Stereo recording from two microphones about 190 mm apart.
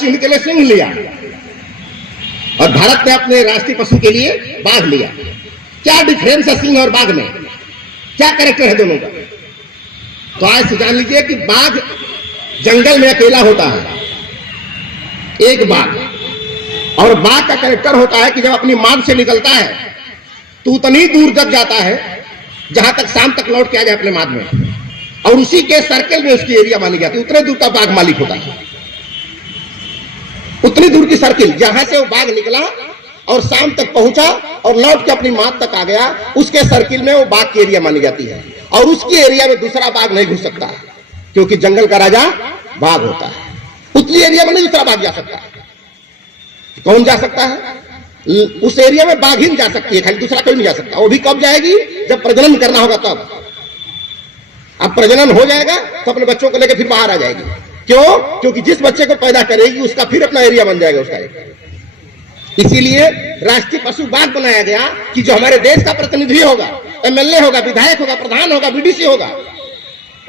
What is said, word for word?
सिंह के लिए सिंह लिया और भारत ने अपने राष्ट्रीय पशु के लिए बाघ लिया। क्या डिफरेंस है सिंह और बाघ में? क्या कैरेक्टर है दोनों का? तो आज से जान लीजिए कि बाघ जंगल में अकेला होता है, एक बाघ, और बाघ का कैरेक्टर होता है कि जब अपनी मां से निकलता है तो उतनी दूर तक जाता है जहां तक शाम तक लौट के आ जाए अपने मां में, और उसी के सर्कल में उसकी एरिया मानी जाती है। उतने दूर का बाघ मालिक होता है, उतनी दूर की सर्किल जहां से वो बाघ निकला और शाम तक पहुंचा और लौट के अपनी मां तक आ गया, उसके सर्किल में वो बाघ की एरिया मानी जाती है, और उसकी एरिया में दूसरा बाघ नहीं घुस सकता क्योंकि जंगल का राजा बाघ होता है। उतनी एरिया में नहीं दूसरा बाघ जा सकता। कौन जा सकता है? उस एरिया में बाघिन जा सकती है, खाली दूसरा कोई नहीं जा सकता। वो भी कब जाएगी? जब प्रजनन करना होगा तब। अब प्रजनन हो जाएगा तो अपने बच्चों को लेकर फिर बाहर आ जाएगी। क्यों? क्योंकि जिस बच्चे को पैदा करेगी उसका फिर अपना एरिया बन जाएगा उसका। इसीलिए राष्ट्रीय पशु बाघ बनाया गया कि जो हमारे देश का प्रतिनिधि होगा, एमएलए होगा, विधायक होगा, प्रधान होगा, बीडीसी होगा,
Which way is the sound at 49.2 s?
70° right (ahead or behind).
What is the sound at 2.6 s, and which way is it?
A man's voice, 50° right (ahead or behind).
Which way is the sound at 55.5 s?
70° right (ahead or behind).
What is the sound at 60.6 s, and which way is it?
A man's voice, 65° right (ahead or behind).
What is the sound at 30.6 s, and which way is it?
A woman's voice, 60° right (ahead or behind).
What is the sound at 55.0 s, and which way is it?
A man's voice, 35° right (ahead or behind).